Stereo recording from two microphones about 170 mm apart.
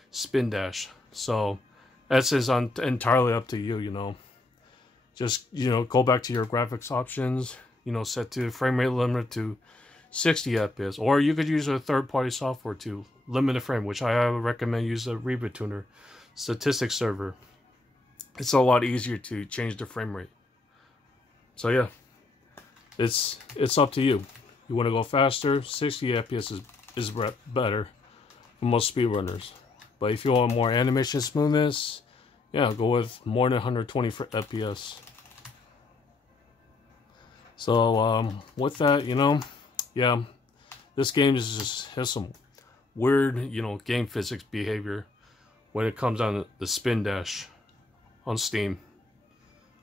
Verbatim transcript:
spin dash. So that's is on entirely up to you, you know. Just, you know, go back to your graphics options, you know, set to frame rate limit to sixty F P S, or you could use a third-party software to limit the frame, which I recommend use a RebaTuner statistics server. It's a lot easier to change the frame rate. So yeah, it's it's up to you. You want to go faster, sixty F P S is, is better for most speedrunners. But if you want more animation smoothness, yeah, go with more than one hundred twenty F P S. So um, with that, you know, yeah, this game is just has some weird, you know, game physics behavior when it comes down to the spin dash on Steam.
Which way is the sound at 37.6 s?
25° left (ahead or behind).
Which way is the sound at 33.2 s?
30° left (ahead or behind).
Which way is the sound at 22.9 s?
30° left (ahead or behind).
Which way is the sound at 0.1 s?
Centre (ahead or behind).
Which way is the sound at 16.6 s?
Centre (ahead or behind).